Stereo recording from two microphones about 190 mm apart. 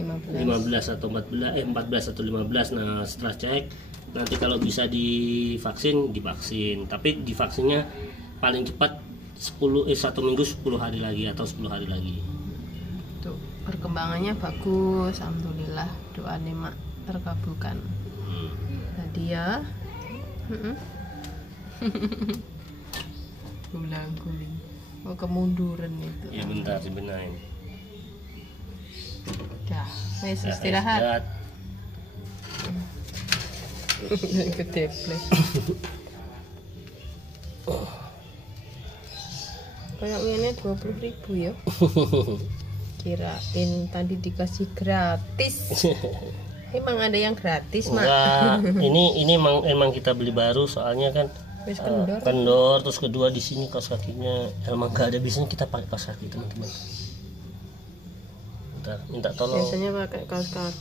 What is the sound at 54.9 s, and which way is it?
Speech, 25° right (ahead or behind).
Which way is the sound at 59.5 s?
10° right (ahead or behind).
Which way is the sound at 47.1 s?
10° right (ahead or behind).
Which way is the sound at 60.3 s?
Centre (ahead or behind).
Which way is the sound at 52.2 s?
25° right (ahead or behind).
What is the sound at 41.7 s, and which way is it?
Speech, 35° right (ahead or behind).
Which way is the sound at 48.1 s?
40° right (ahead or behind).